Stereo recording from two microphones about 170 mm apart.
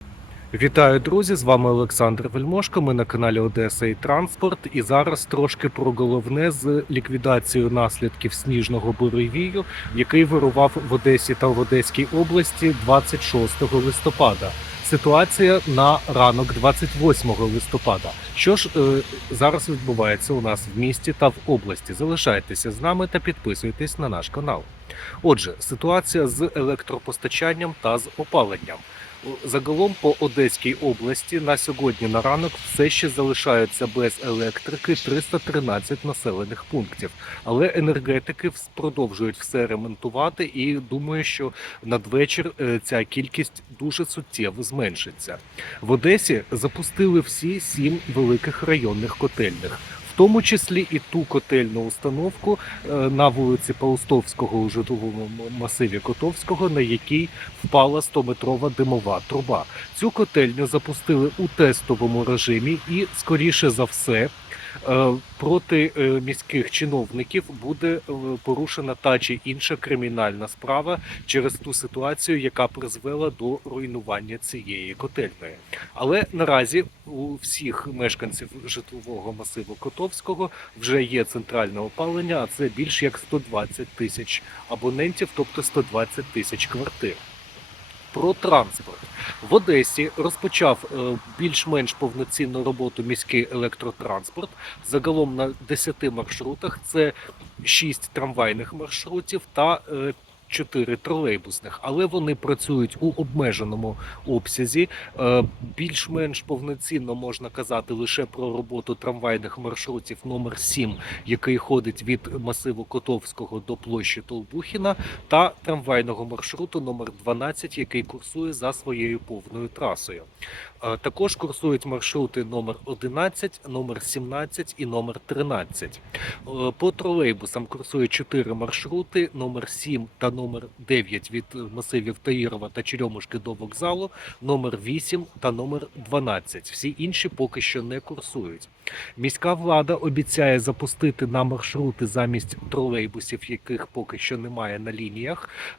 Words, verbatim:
Вітаю, друзі! З вами Олександр Вельмошко, ми на каналі Одеса і Транспорт. І зараз трошки про головне з ліквідацією наслідків сніжного буревію, який вирував в Одесі та в Одеській області двадцять шостого листопада. Ситуація на ранок двадцять восьмого листопада. Що ж е, зараз відбувається у нас в місті та в області? Залишайтеся з нами та підписуйтесь на наш канал. Отже, ситуація з електропостачанням та з опаленням. Загалом по Одеській області на сьогодні на ранок все ще залишаються без електрики триста тринадцять населених пунктів. Але енергетики продовжують все ремонтувати і думаю, що надвечір ця кількість дуже суттєво зменшиться. В Одесі запустили всі сім великих районних котельних. В тому числі і ту котельну установку на вулиці Паустовського у житловому масиві Котовського, на якій впала стометрова димова труба. Цю котельню запустили у тестовому режимі і, скоріше за все, проти міських чиновників буде порушена та чи інша кримінальна справа через ту ситуацію, яка призвела до руйнування цієї котельної. Але наразі у всіх мешканців житлового масиву Котовського вже є центральне опалення, а це більш як сто двадцять тисяч абонентів, тобто сто двадцять тисяч квартир. Про транспорт. В Одесі розпочав більш-менш повноцінну роботу міський електротранспорт. Загалом на десяти маршрутах це шість трамвайних маршрутів та чотири тролейбусних, але вони працюють у обмеженому обсязі. Більш-менш повноцінно можна казати лише про роботу трамвайних маршрутів номер сім, який ходить від масиву Котовського до площі Толбухіна, та трамвайного маршруту номер дванадцять, який курсує за своєю повною трасою. Також курсують маршрути номер одинадцять, номер сімнадцять і номер тринадцять. По тролейбусам курсує чотири маршрути, номер сім та номер дев'ять від масивів Таїрова та Черемушки до вокзалу, номер вісім та номер дванадцять. Всі інші поки що не курсують. Міська влада обіцяє запустити на маршрути замість тролейбусів, яких поки що немає на лініях,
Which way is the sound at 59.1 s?
5° right (ahead or behind).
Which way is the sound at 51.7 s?
15° left (ahead or behind).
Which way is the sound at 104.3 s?
5° right (ahead or behind).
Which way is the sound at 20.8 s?
Centre (ahead or behind).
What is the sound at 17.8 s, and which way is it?
Speech, centre (ahead or behind).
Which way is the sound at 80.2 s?
5° right (ahead or behind).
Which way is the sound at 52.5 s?
Centre (ahead or behind).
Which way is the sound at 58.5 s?
15° left (ahead or behind).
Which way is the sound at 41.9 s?
5° right (ahead or behind).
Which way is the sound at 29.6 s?
15° left (ahead or behind).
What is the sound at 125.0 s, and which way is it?
Speech, 5° right (ahead or behind).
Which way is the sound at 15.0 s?
Centre (ahead or behind).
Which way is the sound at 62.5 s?
Centre (ahead or behind).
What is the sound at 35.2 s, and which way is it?
Speech, 5° right (ahead or behind).